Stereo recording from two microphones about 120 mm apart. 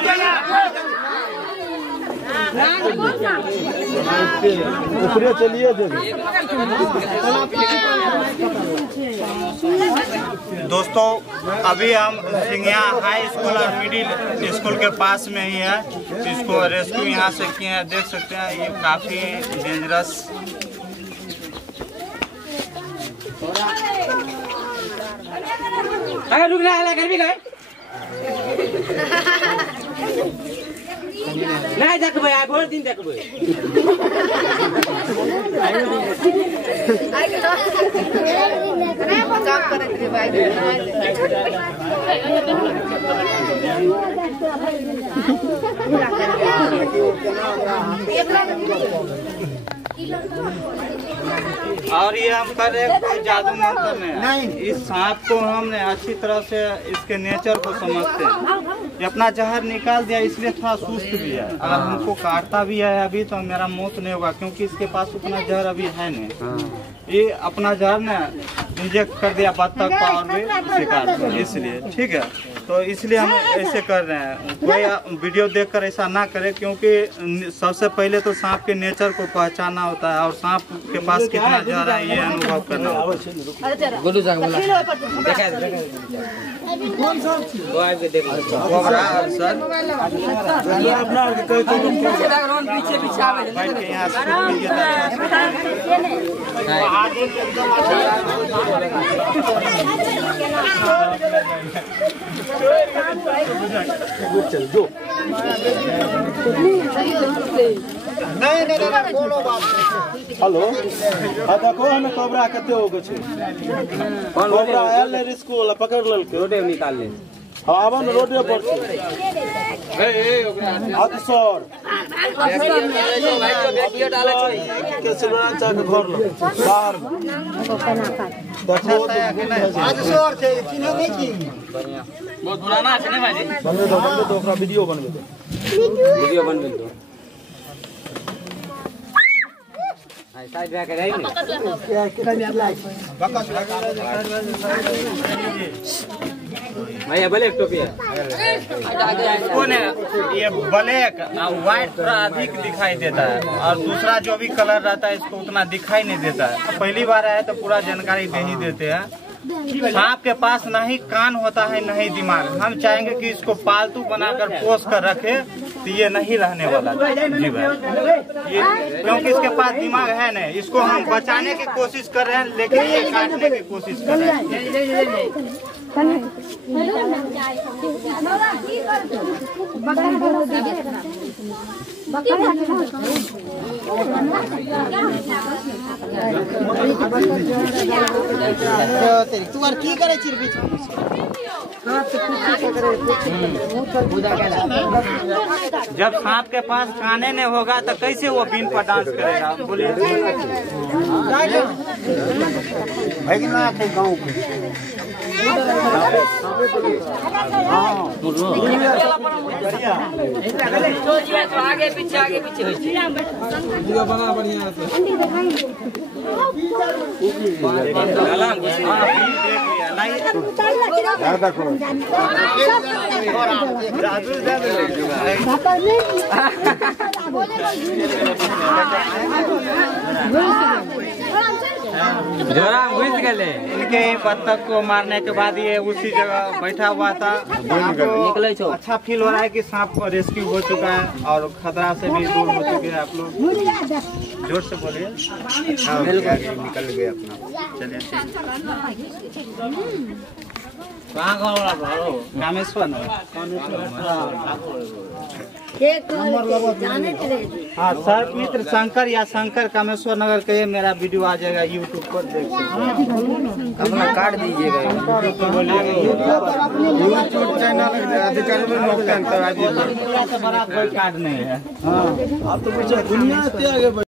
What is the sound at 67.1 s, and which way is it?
Speech, 5° right (ahead or behind).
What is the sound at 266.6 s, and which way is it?
Speech, 30° left (ahead or behind).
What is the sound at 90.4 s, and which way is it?
Speech, 30° right (ahead or behind).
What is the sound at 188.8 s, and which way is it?
Speech, 35° right (ahead or behind).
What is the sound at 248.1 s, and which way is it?
Speech, 40° right (ahead or behind).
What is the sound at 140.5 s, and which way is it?
Speech, 20° left (ahead or behind).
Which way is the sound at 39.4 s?
5° left (ahead or behind).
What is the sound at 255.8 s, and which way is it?
Speech, 30° left (ahead or behind).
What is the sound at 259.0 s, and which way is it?
Speech, 5° right (ahead or behind).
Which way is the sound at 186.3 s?
35° right (ahead or behind).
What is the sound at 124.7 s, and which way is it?
A man's voice, 25° left (ahead or behind).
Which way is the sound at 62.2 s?
Centre (ahead or behind).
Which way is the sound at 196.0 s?
15° right (ahead or behind).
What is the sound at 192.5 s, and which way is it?
Speech, 30° right (ahead or behind).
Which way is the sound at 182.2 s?
35° right (ahead or behind).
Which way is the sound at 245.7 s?
5° left (ahead or behind).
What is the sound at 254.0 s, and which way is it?
Speech, 30° left (ahead or behind).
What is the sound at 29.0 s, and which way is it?
Speech, 10° right (ahead or behind).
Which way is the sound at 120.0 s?
25° left (ahead or behind).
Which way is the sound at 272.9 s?
35° right (ahead or behind).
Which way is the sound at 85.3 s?
30° left (ahead or behind).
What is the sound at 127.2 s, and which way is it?
Speech, 20° right (ahead or behind).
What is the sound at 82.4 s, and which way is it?
Speech, 10° right (ahead or behind).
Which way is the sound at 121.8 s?
15° right (ahead or behind).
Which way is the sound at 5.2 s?
25° left (ahead or behind).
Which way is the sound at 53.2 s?
Centre (ahead or behind).